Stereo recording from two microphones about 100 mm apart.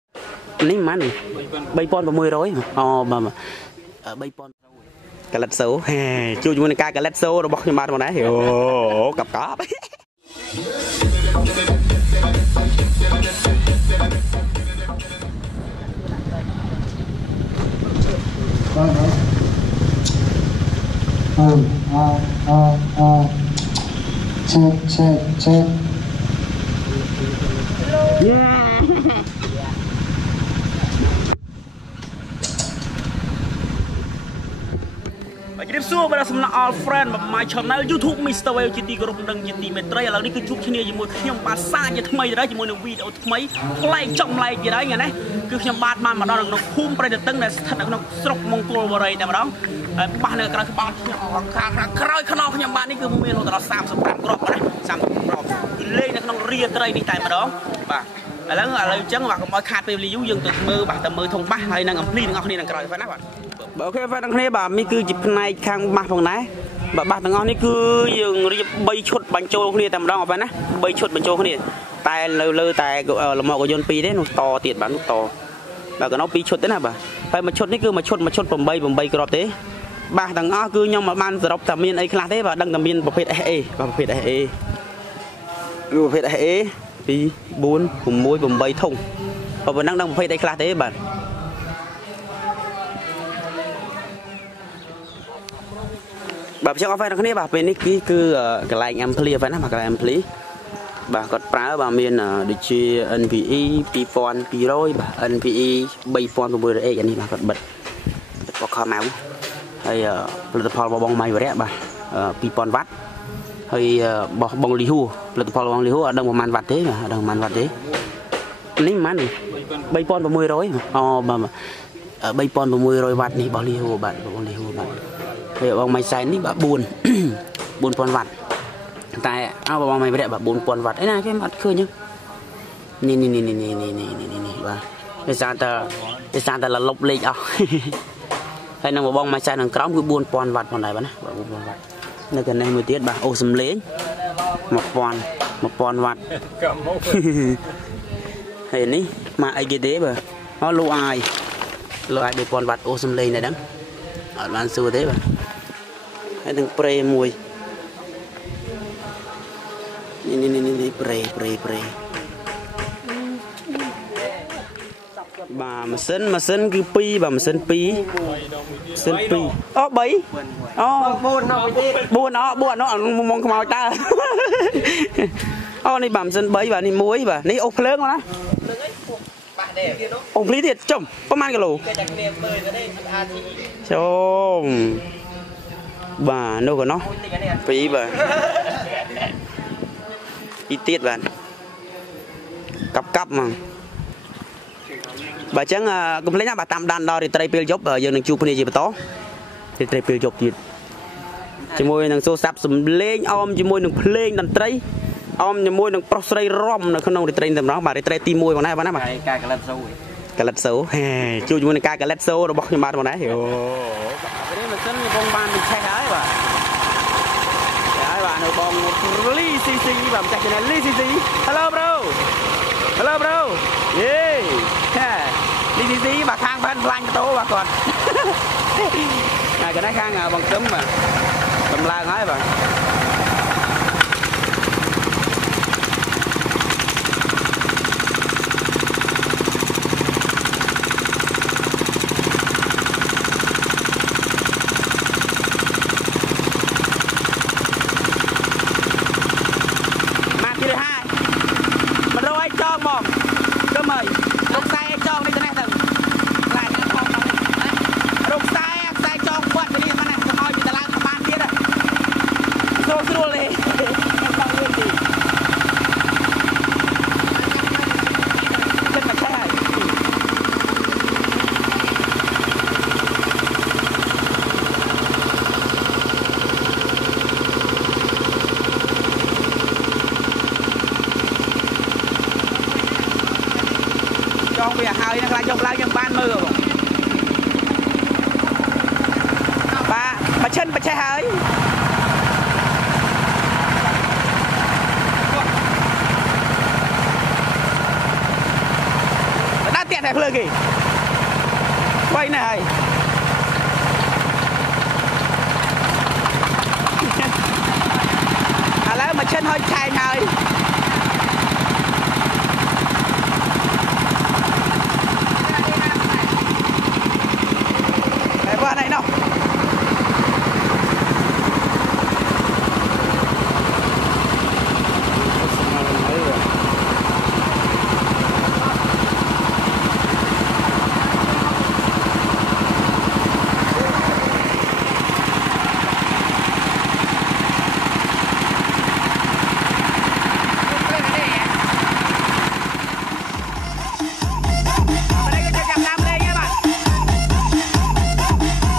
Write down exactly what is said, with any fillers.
ní má nè bay pon vào mười rồi ồ mà mà bay pon cái lật số chui chúng ca cái lật số nó bóc cho ba thằng đấy hiểu cặp cáp check check check yeah Hãy subscribe cho kênh Ghiền Mì Gõ để không bỏ lỡ những video hấp ok và đằng này bà mi cứ chụp này khang ba phòng này bà bà thằng ngon này cứ dừng bay chốt bánh trâu này tầm đó phải nè bay chốt bánh trâu này tài lơ lơ tài là mỏ của John Pi đấy nó to tiền bán nó to bà cái nó pi chốt thế nào bà phải mà chốt này cứ mà chốt mà chốt bầm bay bầm bay cái đó thế bà thằng ngon cứ nhau mà man dọc tầm miền ấy khá thế và đăng tầm miền bọc phết e bọc phết e bọc phết e pi bốn cùng môi bầm bay thông và vẫn đang đăng bọc phết ấy khá thế bà bà cho phải đằng này bà bên này cứ cái line ampli phải nè mà cái ampli bà còn phá bà miền để chia en pê e pi phon pi rồi bà en pê e bay phon của bờ e cái này bà còn bật có kho máu hay là phò bong mày vậy bà pi phon vắt hay bong liu là phò bong liu ở đâu mà man vắt thế mà đâu man vắt thế này má này bay phon vào mười rồi ồ bà bay phon vào mười rồi vắt này bong liu bạn bong liu bạn bây bong mày xài ní bà buồn buồn pon vặt tại ao bong mày vậy bà buồn pon vặt ấy này cái mặt khơi nhá nè nè nè nè nè nè nè nè nè bà cái sao ta cái sao ta là lộc lịch à hay là một bong mày xài thằng cõng cứ buồn pon vặt còn này bà nè bà buồn pon vặt nơi gần đây mới tiết bà ô sầm lến một pon một pon vặt hay ní mà ai cái đấy bà nó lâu ai lâu ai bị pon vặt ô sầm lến này đắng ở ban xưa thế bà hãy đừng pre mùi đi đi đi đi pre pre pre bà mà sân mà sân cứ pi bà mà sân pi sân pi ó bấy ó buồn nó buồn nó buồn nó mong màu ta ó này bà mà sân bấy bà này muối bà này ốc lớn đó ốc lý thiệt chồng có mang cái lù chồng bà đâu có nó phí bà đi tiết bạn cặp cặp mà bà chẳng cũng lấy nhá bà tam đan đo thì tây pil dốc ở giờ đừng chụp này gì mà to thì tây pil dốc gì chỉ môi đằng xô sạp sầm lên om chỉ môi đằng lên đằng tây om chỉ môi đằng prosray rom là không đâu thì tây tầm đó bà để tây tim môi vào này vào này mà cái cái lật xấu cái lật xấu chui chỉ môi cái cái lật xấu nó bóc cho bà vào này hiểu cái đấy mà chân bông ban mình thay ái bà ái bà nó bông ly xì xì và chạy cái này ly xì xì hello bro hello bro yeah đi đi đi bà khang bên lanh tố bà còn này cái này khang à bằng tấm mà tầm la nói bà mà kia hai mà đâu anh cho một cơ mời lúc sai anh cho đi cái này thằng lại lúc sai sai cho quạt cái đi mà này nói bị ta làm các bạn biết à rồi rồi đi bao nhiêu gì chân mà chạy cho bây giờ hai nó lại chụp lại những ban mưa rồi bà bà chân bà chạy hơi đã tiện đẹp lơ kì quay này à lấy mà chân hơi chạy hơi qua này nào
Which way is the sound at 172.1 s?
15° left (ahead or behind).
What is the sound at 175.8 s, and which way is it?
A man's voice, 10° left (ahead or behind).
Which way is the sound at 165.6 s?
10° left (ahead or behind).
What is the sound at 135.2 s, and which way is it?
Speech, 15° left (ahead or behind).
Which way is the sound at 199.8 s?
15° left (ahead or behind).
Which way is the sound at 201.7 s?
15° left (ahead or behind).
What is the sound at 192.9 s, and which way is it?
Speech, 10° left (ahead or behind).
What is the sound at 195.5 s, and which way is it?
Speech, 10° left (ahead or behind).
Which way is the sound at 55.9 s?
5° right (ahead or behind).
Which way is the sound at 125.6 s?
10° left (ahead or behind).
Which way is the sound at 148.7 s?
20° left (ahead or behind).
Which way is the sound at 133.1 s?
10° left (ahead or behind).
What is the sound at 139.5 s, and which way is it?
A man's voice, 5° left (ahead or behind).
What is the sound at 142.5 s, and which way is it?
A man's voice, 40° left (ahead or behind).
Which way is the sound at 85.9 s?
10° left (ahead or behind).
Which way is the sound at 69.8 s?
15° left (ahead or behind).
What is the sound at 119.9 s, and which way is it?
A man's voice, 30° right (ahead or behind).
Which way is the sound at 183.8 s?
5° left (ahead or behind).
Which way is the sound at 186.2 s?
15° left (ahead or behind).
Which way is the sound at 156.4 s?
5° left (ahead or behind).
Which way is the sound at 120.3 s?
15° right (ahead or behind).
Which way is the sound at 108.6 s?
15° left (ahead or behind).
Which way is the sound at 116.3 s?
10° left (ahead or behind).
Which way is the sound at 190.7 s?
10° left (ahead or behind).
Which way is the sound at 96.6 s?
20° left (ahead or behind).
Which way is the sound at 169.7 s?
5° right (ahead or behind).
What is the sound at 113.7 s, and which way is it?
Speech, 10° left (ahead or behind).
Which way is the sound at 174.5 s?
5° left (ahead or behind).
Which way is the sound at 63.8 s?
15° left (ahead or behind).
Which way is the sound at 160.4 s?
10° left (ahead or behind).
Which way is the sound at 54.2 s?
5° right (ahead or behind).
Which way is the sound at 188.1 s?
5° right (ahead or behind).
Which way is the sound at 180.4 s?
10° left (ahead or behind).